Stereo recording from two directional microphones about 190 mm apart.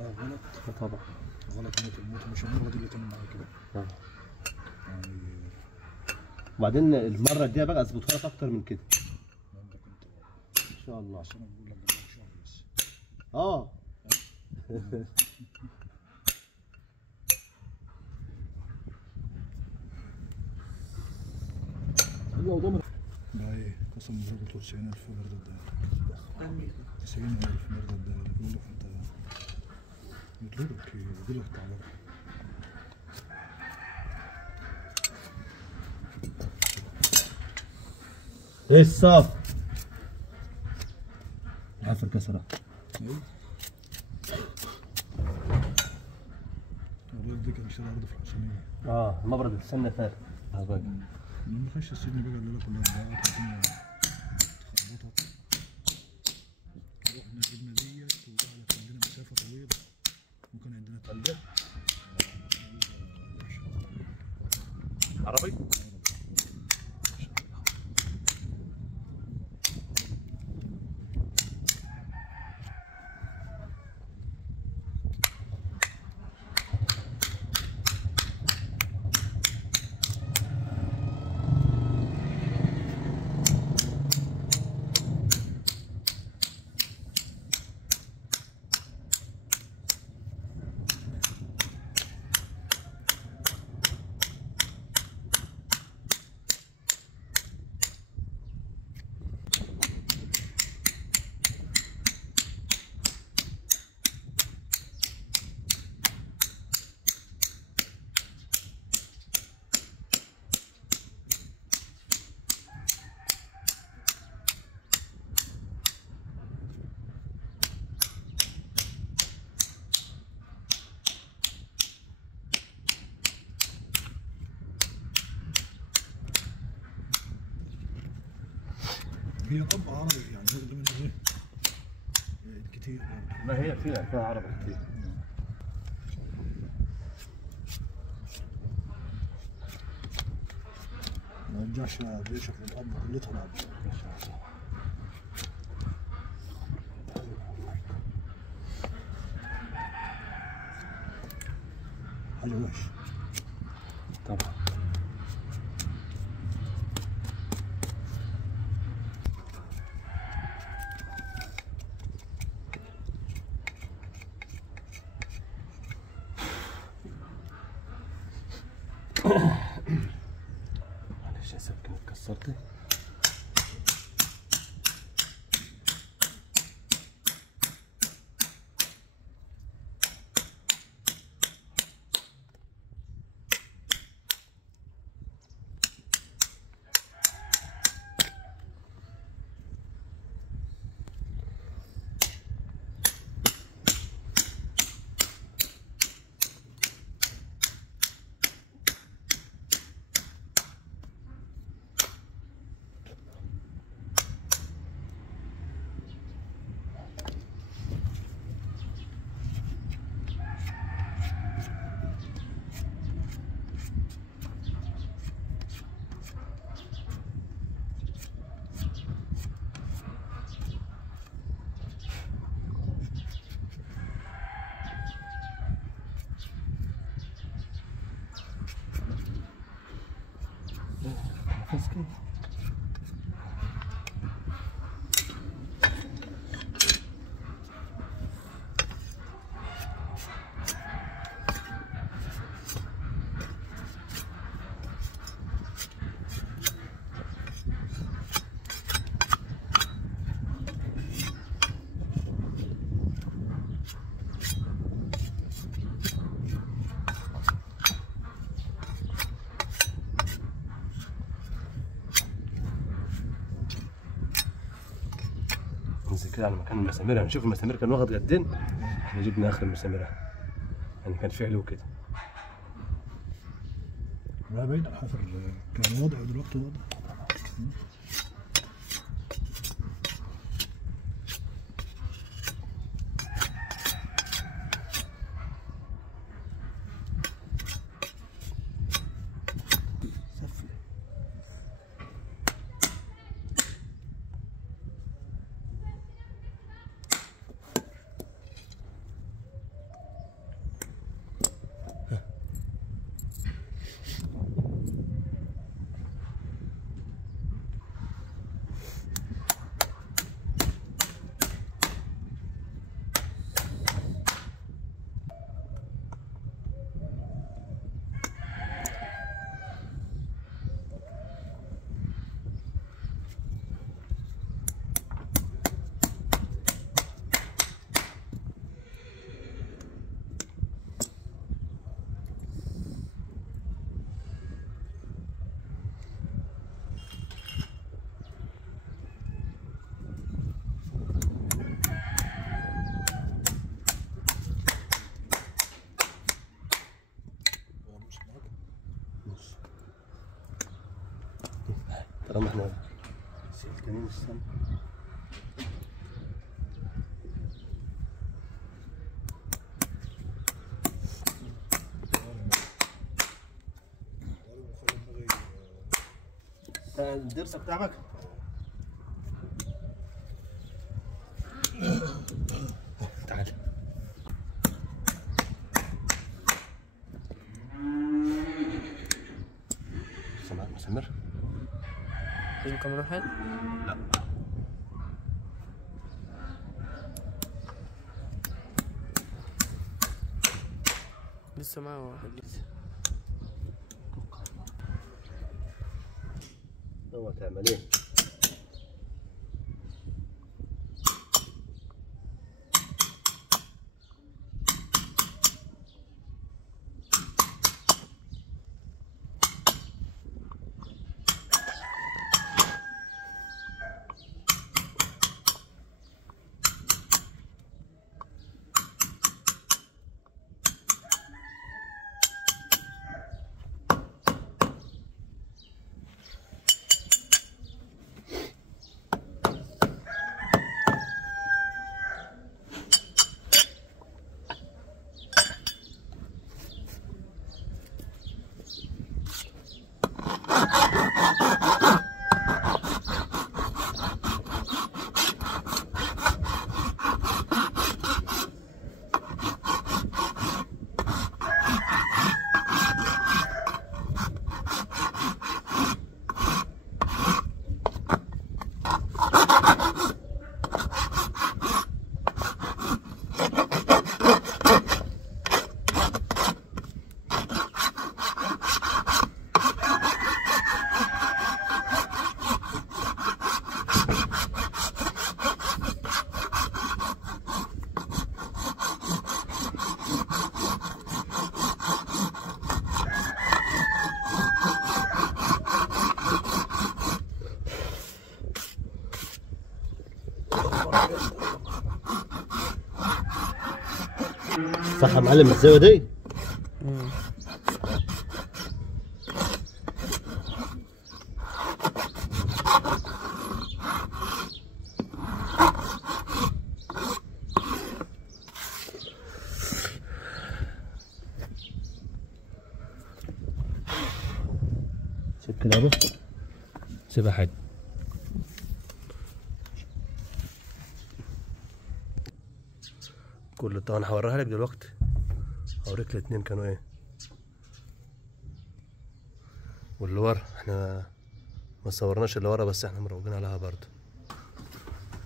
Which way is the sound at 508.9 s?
15° right (ahead or behind).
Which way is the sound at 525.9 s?
5° right (ahead or behind).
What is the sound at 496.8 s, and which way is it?
Rub, 15° right (ahead or behind).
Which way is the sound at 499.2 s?
10° right (ahead or behind).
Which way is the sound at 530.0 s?
5° left (ahead or behind).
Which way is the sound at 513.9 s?
10° right (ahead or behind).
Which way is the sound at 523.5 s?
Centre (ahead or behind).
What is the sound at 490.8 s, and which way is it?
Rub, 10° right (ahead or behind).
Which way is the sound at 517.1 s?
5° left (ahead or behind).